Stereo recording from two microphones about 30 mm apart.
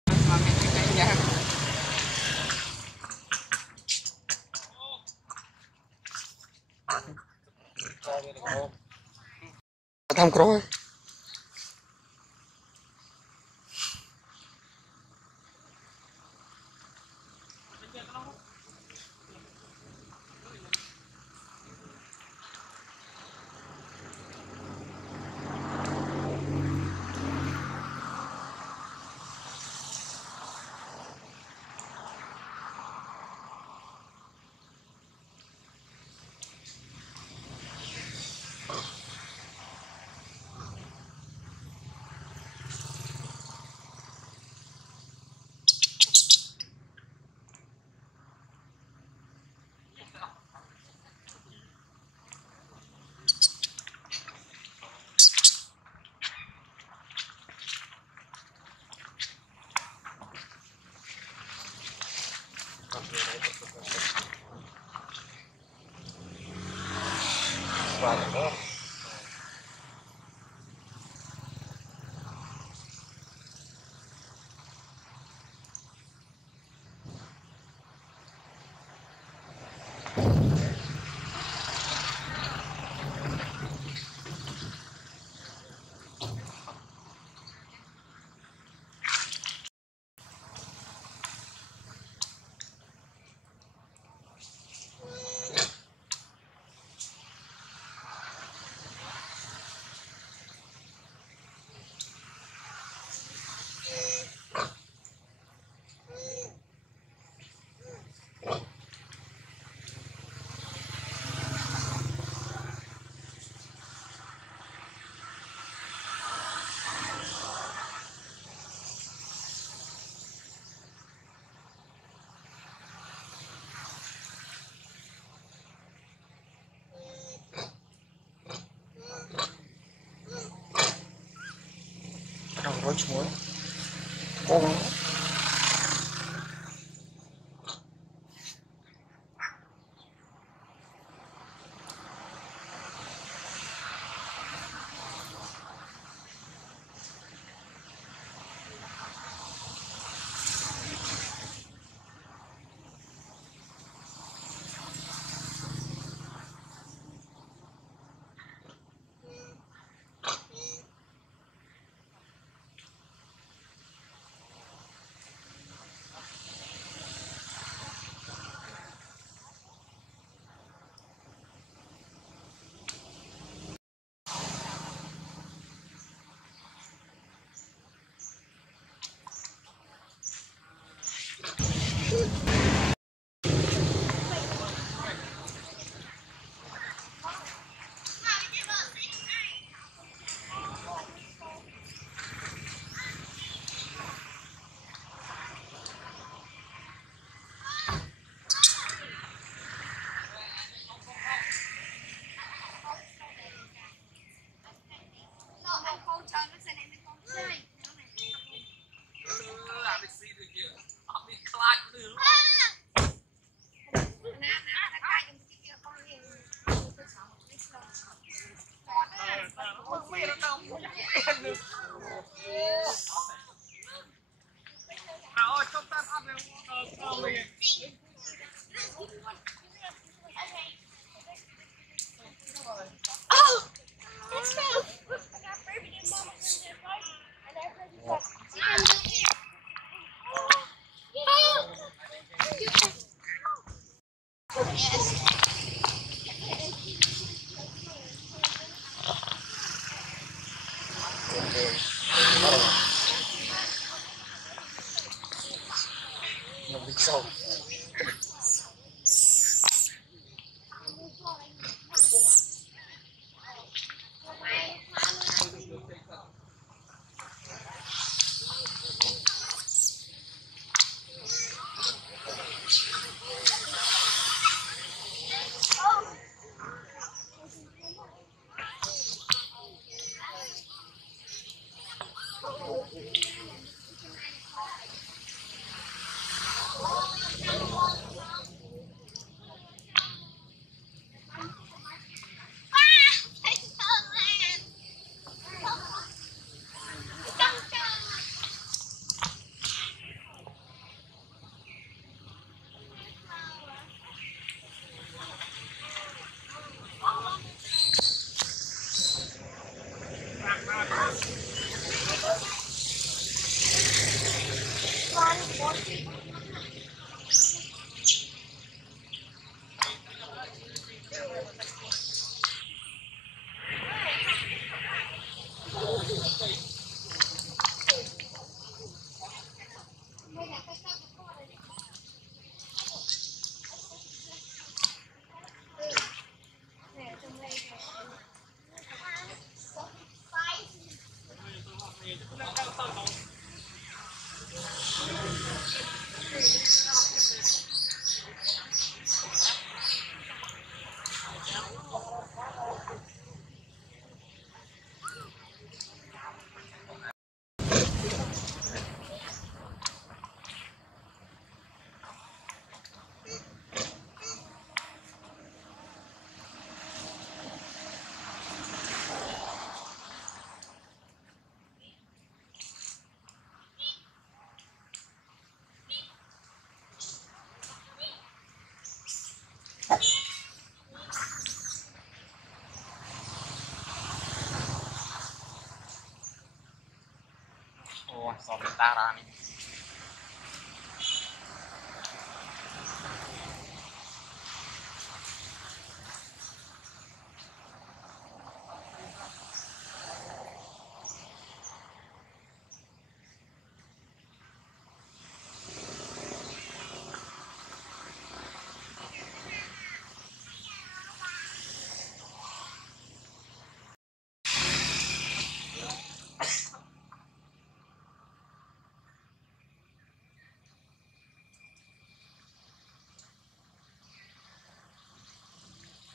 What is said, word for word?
Tham khối Vale, much more. Oh. ơi không tan ăn này không mình oh it's so I got baby and mama in there right and everybody's like So. Sementara nih.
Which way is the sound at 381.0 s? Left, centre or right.
Centre.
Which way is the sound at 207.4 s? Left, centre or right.
Right.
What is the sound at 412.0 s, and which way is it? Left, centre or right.
Vehicle, right.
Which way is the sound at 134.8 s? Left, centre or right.
Right.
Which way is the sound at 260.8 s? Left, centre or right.
Left.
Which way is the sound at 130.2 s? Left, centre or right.
Right.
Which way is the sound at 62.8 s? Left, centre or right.
Centre.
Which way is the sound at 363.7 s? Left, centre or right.
Right.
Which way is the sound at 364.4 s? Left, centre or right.
Right.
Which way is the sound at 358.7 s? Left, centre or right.
Centre.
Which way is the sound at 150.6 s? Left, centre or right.
Right.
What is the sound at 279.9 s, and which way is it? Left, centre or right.
Bird, centre.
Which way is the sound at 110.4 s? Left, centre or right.
Right.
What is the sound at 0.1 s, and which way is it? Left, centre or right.
Vehicle, centre.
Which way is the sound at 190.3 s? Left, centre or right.
Right.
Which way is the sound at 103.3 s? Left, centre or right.
Right.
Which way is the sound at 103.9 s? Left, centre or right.
Right.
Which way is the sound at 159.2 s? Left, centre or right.
Right.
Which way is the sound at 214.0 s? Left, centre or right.
Right.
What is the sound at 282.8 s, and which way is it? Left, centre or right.
Drip, left.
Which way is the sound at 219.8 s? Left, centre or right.
Right.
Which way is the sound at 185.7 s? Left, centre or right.
Right.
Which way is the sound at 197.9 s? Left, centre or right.
Right.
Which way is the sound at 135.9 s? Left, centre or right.
Right.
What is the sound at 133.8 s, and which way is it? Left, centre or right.
Vehicle, right.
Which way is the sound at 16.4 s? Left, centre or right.
Centre.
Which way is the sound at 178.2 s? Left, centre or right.
Right.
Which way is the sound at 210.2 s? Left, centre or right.
Right.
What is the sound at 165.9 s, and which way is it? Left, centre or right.
Vehicle, right.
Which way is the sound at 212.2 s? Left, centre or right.
Right.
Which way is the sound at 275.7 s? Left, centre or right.
Centre.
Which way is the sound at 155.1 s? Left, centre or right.
Right.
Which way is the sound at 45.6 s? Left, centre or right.
Right.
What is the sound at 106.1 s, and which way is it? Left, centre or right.
Babbling, right.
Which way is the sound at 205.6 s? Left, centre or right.
Right.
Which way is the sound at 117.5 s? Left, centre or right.
Centre.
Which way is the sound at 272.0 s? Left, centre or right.
Centre.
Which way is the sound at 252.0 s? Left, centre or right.
Left.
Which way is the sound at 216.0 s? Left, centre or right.
Right.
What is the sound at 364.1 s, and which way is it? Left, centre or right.
Children playing, centre.